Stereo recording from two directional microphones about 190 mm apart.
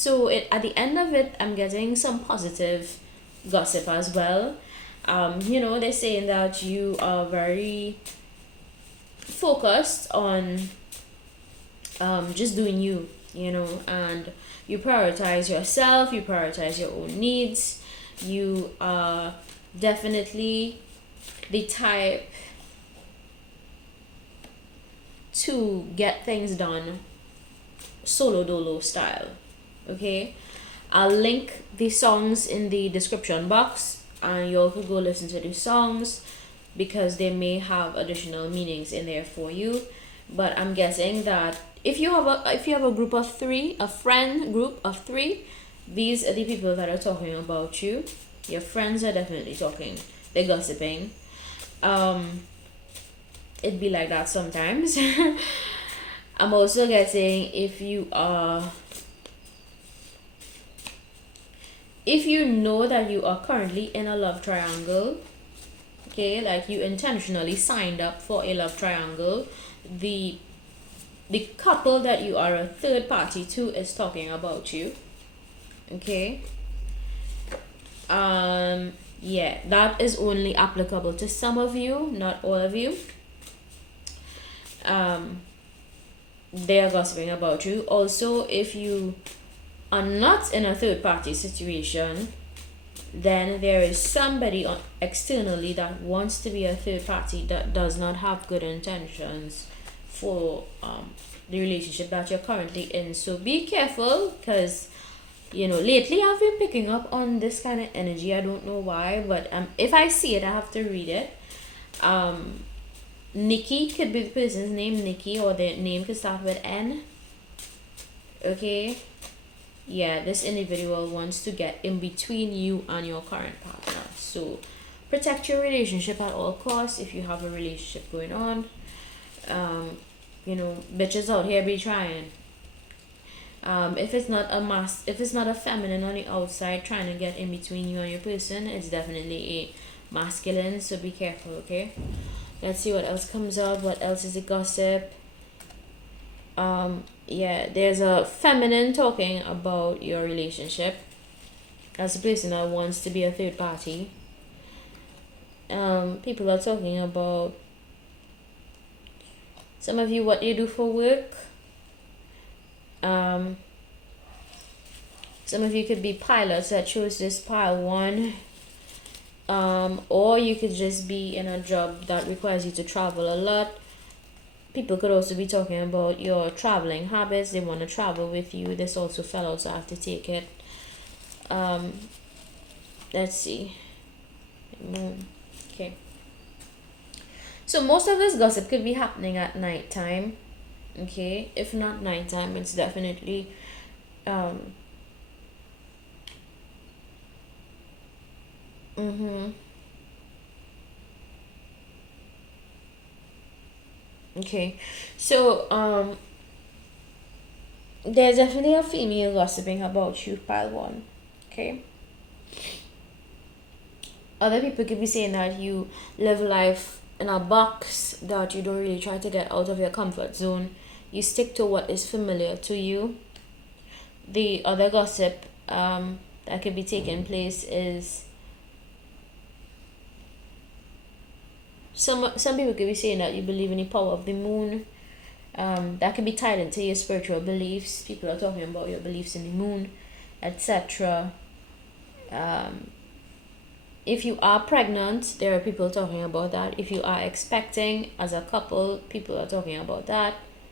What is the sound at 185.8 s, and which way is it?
A woman's voice, 35° left (ahead or behind).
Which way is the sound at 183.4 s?
35° left (ahead or behind).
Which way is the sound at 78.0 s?
35° left (ahead or behind).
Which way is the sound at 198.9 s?
40° left (ahead or behind).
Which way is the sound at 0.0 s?
35° left (ahead or behind).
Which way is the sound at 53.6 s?
40° left (ahead or behind).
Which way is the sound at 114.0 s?
35° left (ahead or behind).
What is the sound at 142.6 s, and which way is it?
Speech, 30° left (ahead or behind).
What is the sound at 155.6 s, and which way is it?
Speech, 35° left (ahead or behind).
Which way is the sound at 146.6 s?
35° left (ahead or behind).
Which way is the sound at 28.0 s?
35° left (ahead or behind).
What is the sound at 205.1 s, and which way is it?
A woman's voice, 40° left (ahead or behind).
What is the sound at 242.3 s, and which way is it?
Speech, 45° left (ahead or behind).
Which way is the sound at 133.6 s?
35° left (ahead or behind).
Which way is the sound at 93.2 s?
35° left (ahead or behind).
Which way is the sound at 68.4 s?
40° left (ahead or behind).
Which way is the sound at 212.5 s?
40° left (ahead or behind).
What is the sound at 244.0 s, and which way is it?
Speech, 40° left (ahead or behind).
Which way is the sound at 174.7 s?
35° left (ahead or behind).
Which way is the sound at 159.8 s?
40° left (ahead or behind).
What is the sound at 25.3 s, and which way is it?
A woman's voice, 45° left (ahead or behind).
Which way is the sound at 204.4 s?
40° left (ahead or behind).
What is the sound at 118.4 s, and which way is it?
A woman's voice, 40° left (ahead or behind).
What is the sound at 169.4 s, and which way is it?
Speech, 35° left (ahead or behind).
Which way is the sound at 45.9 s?
35° left (ahead or behind).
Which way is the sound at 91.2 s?
35° left (ahead or behind).